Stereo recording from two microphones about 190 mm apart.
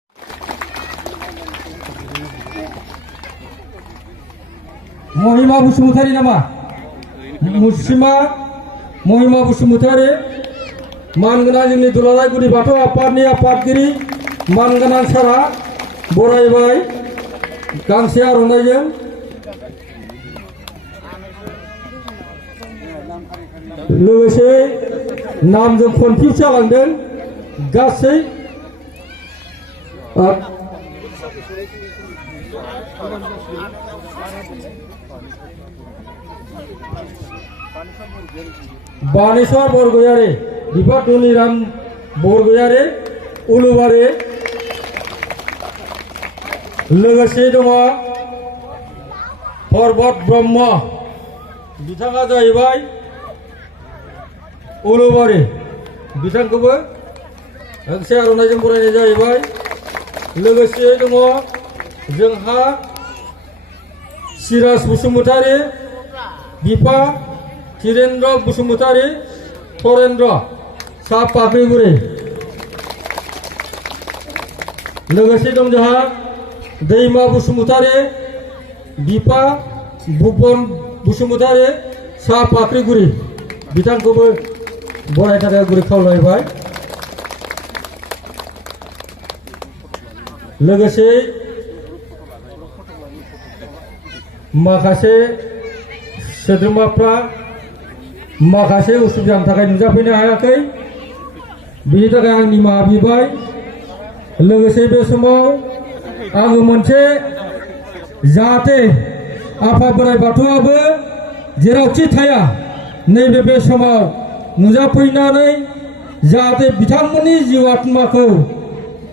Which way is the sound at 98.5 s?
45° left (ahead or behind).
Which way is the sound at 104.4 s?
60° left (ahead or behind).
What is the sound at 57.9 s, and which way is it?
A man's voice, 45° left (ahead or behind).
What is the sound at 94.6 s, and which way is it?
Speech, 45° left (ahead or behind).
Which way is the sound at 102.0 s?
65° left (ahead or behind).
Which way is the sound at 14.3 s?
55° left (ahead or behind).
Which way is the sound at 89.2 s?
5° right (ahead or behind).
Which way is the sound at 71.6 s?
35° left (ahead or behind).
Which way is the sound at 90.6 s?
35° left (ahead or behind).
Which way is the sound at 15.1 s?
45° left (ahead or behind).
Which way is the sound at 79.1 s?
35° left (ahead or behind).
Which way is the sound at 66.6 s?
40° left (ahead or behind).